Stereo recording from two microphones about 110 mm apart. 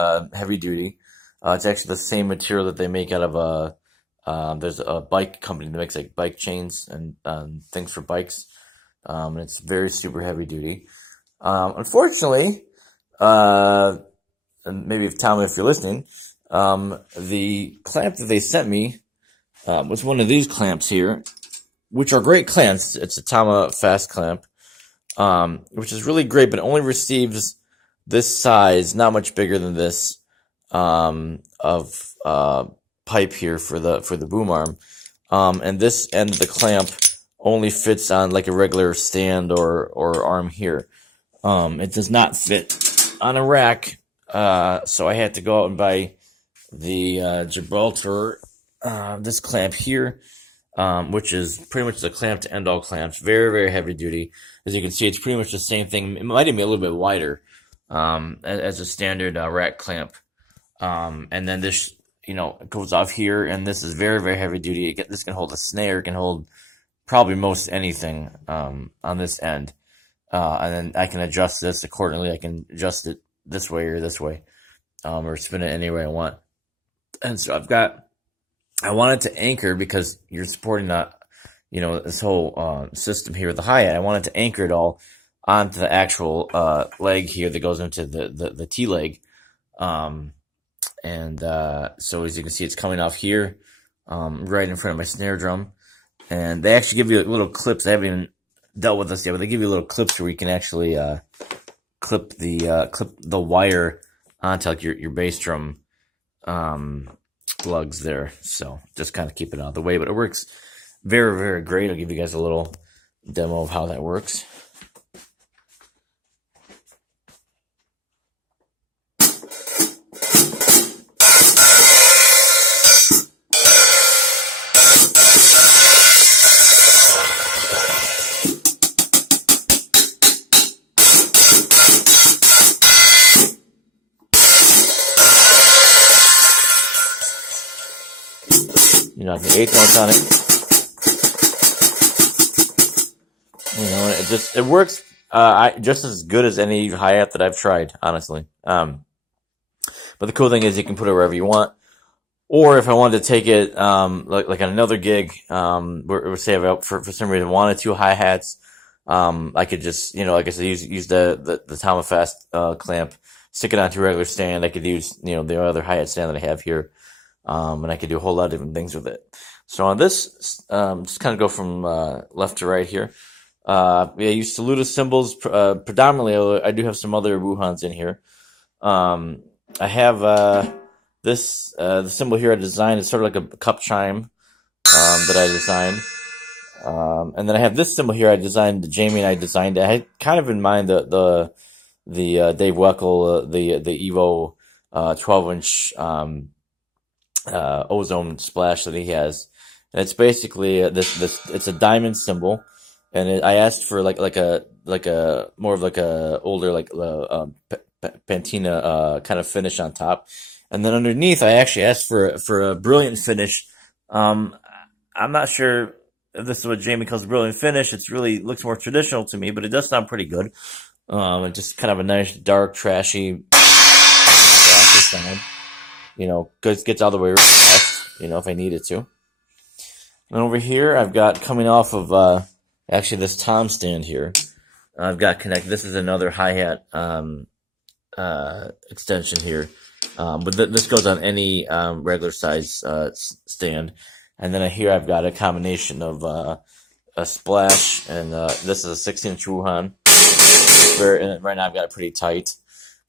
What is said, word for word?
uh, heavy duty. Uh, it's actually the same material that they make out of a. Um, there's a bike company that makes like bike chains and um, things for bikes. Um, and it's very super heavy duty. Um, unfortunately, uh, and maybe tell me if you're listening. Um, the clamp that they sent me um, was one of these clamps here, which are great clamps. It's a Tama Fast Clamp, um, which is really great, but it only receives this size, not much bigger than this, um, of uh, pipe here for the for the boom arm. Um, and this end of the clamp only fits on like a regular stand or or arm here. Um, it does not fit on a rack, uh, so I had to go out and buy the uh, Gibraltar, uh, this clamp here, um, which is pretty much the clamp to end all clamps. Very, very heavy duty. As you can see, it's pretty much the same thing. It might even be a little bit wider um, as, as a standard uh, rack clamp. Um, and then this, you know, it goes off here, and this is very, very heavy duty. It get, this can hold a snare, it can hold probably most anything um, on this end. Uh, and then I can adjust this accordingly. I can adjust it this way or this way, um, or spin it any way I want. And so I've got, I wanted to anchor because you're supporting that, you know, this whole uh, system here with the hi-hat. I wanted to anchor it all onto the actual uh, leg here that goes into the, the, the T-leg. Um, and uh, so as you can see, it's coming off here, um, right in front of my snare drum. And they actually give you little clips. I haven't even dealt with this yet, but they give you little clips where you can actually uh, clip the uh, clip the wire onto like your, your bass drum um lugs there, so just kind of keep it out of the way, but it works very, very great. I'll give you guys a little demo of how that works. You know, the eighth notes on it. You know, it just it works uh, I, just as good as any hi-hat that I've tried, honestly. Um, but the cool thing is you can put it wherever you want. Or if I wanted to take it um, like like on another gig, um, where say if for for some reason I wanted two hi-hats, um, I could just, you know, like I said, use use the the, the Tama Fast uh, clamp, stick it onto a regular stand. I could use, you know, the other hi-hat stand that I have here. Um, and I could do a whole lot of different things with it. So on this, um, just kind of go from uh, left to right here. Uh, I use Saluda cymbals. Uh, predominantly, I do have some other Wuhans in here. Um, I have uh, this, uh, the cymbal here I designed. It's sort of like a cup chime um, that I designed. Um, and then I have this cymbal here I designed, Jamie and I designed it. I had kind of in mind the, the, the uh, Dave Weckl, uh, the, the Evo uh, twelve inch um uh ozone splash that he has, and it's basically uh, this this it's a diamond cymbal, and it, I asked for like like a like a more of like a older like uh, um, patina uh kind of finish on top, and then underneath I actually asked for for a brilliant finish. um I'm not sure if this is what Jamie calls a brilliant finish. It's really looks more traditional to me, but it does sound pretty good. Um and just kind of a nice dark trashy sound. You know, gets gets all the way real fast, you know, if I needed to. And over here, I've got coming off of, uh, actually this tom stand here, I've got connected. This is another hi-hat, um, uh, extension here. Um, but th this goes on any, um, regular size, uh, stand. And then here I've got a combination of, uh, a splash, and, uh, this is a sixteen inch Wuhan. Where, and right now I've got it pretty tight.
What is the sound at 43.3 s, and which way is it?
Speech, 25° right (ahead or behind).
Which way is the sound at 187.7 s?
20° right (ahead or behind).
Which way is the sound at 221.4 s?
35° right (ahead or behind).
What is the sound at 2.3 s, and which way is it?
Speech, 15° right (ahead or behind).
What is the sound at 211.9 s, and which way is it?
Speech, 90° right.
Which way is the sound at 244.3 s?
20° right (ahead or behind).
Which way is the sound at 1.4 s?
25° right (ahead or behind).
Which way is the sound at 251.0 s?
40° right (ahead or behind).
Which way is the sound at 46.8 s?
30° right (ahead or behind).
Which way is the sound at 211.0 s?
75° right (ahead or behind).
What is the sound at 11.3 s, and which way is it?
Speech, 25° right (ahead or behind).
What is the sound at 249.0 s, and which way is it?
Speech, 35° right (ahead or behind).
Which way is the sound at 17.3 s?
20° right (ahead or behind).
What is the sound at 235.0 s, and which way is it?
Speech, 20° right (ahead or behind).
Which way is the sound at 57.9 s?
25° right (ahead or behind).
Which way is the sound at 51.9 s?
40° right (ahead or behind).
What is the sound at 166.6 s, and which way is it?
Speech, 30° right (ahead or behind).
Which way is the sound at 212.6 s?
45° right (ahead or behind).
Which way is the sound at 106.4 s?
10° left (ahead or behind).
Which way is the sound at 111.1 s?
20° right (ahead or behind).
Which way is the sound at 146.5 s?
15° right (ahead or behind).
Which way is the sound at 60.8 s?
30° right (ahead or behind).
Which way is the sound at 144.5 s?
Centre (ahead or behind).